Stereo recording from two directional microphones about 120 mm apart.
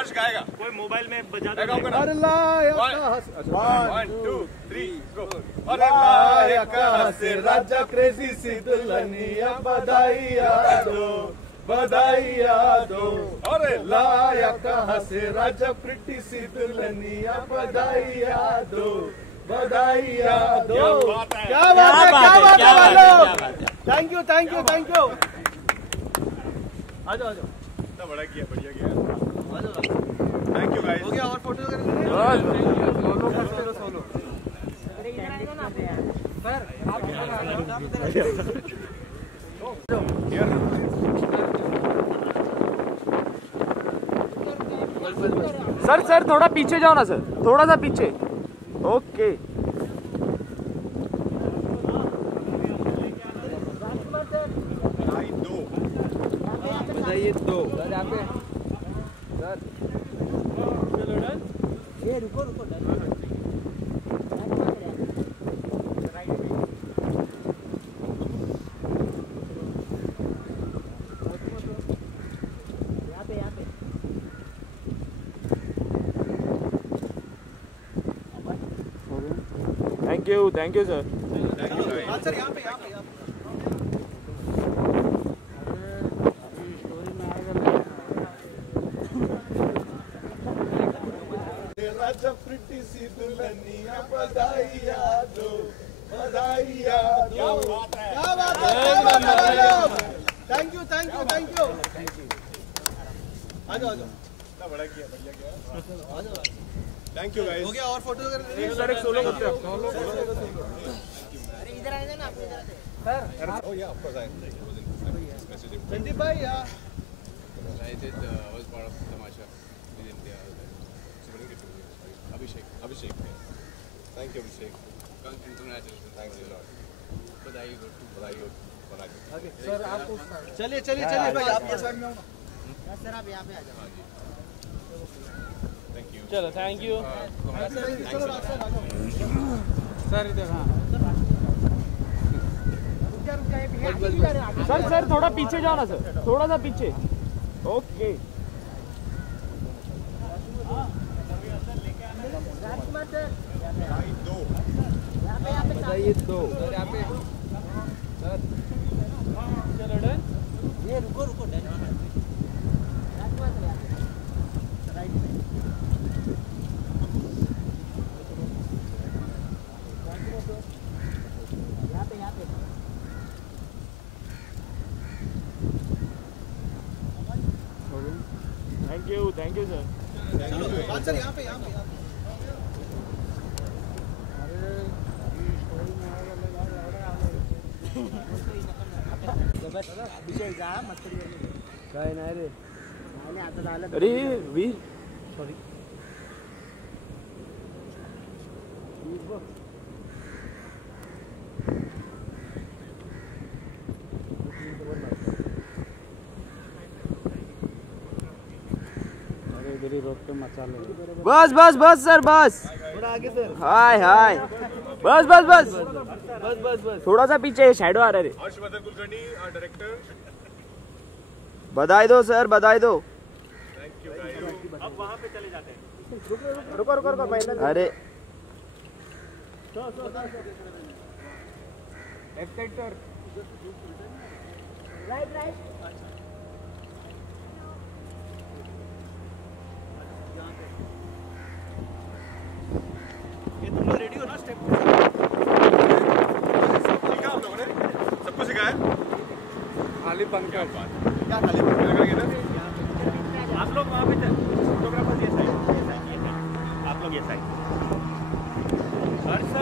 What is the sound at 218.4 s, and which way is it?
Speech, centre (ahead or behind).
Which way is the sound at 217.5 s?
10° right (ahead or behind).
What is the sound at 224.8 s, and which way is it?
Speech, 25° right (ahead or behind).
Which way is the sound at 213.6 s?
5° right (ahead or behind).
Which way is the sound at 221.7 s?
Centre (ahead or behind).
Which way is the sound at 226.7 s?
35° left (ahead or behind).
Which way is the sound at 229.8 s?
35° left (ahead or behind).